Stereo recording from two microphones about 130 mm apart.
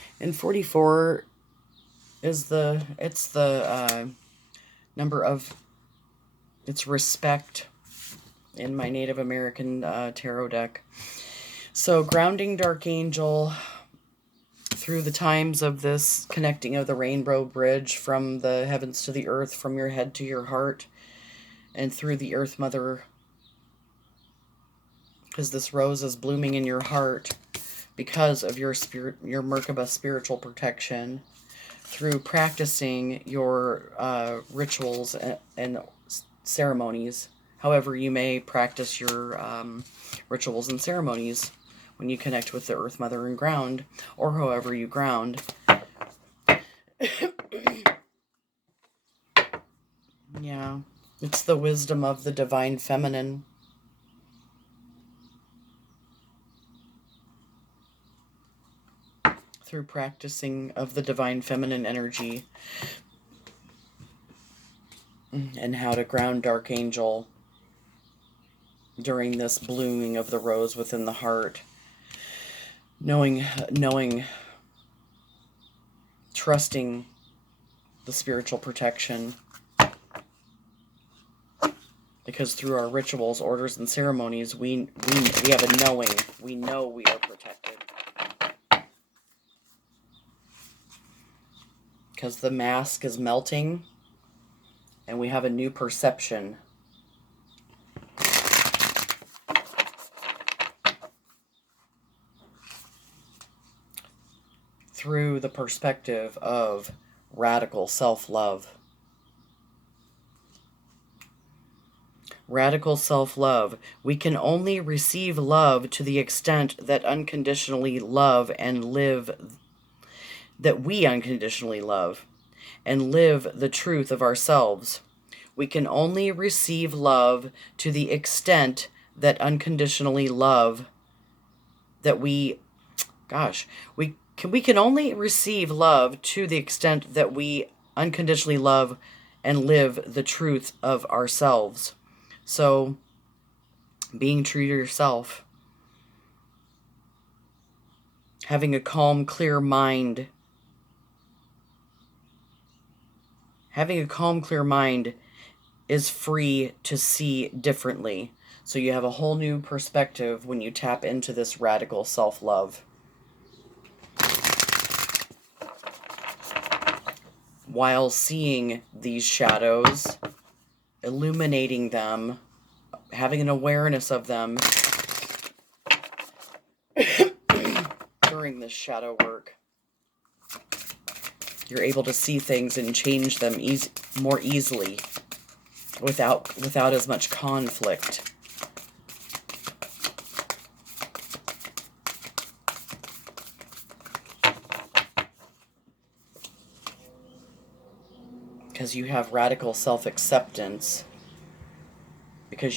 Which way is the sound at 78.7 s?
10° left (ahead or behind).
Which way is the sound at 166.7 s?
30° right (ahead or behind).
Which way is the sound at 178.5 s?
5° left (ahead or behind).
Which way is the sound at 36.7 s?
10° left (ahead or behind).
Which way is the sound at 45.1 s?
5° left (ahead or behind).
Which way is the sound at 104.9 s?
5° left (ahead or behind).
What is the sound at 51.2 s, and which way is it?
Speech, 5° left (ahead or behind).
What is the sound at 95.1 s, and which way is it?
Speech, 10° left (ahead or behind).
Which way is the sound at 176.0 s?
30° right (ahead or behind).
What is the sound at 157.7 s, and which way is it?
Speech, centre (ahead or behind).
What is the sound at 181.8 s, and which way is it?
Speech, 5° left (ahead or behind).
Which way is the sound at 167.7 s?
5° left (ahead or behind).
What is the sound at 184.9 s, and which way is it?
Shuffling cards, 5° right (ahead or behind).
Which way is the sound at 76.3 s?
10° left (ahead or behind).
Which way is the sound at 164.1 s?
30° right (ahead or behind).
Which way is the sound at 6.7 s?
5° left (ahead or behind).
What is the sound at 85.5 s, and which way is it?
Speech, 30° right (ahead or behind).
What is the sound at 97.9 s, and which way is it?
Shuffling cards, 30° right (ahead or behind).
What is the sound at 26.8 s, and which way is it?
Speech, 35° right (ahead or behind).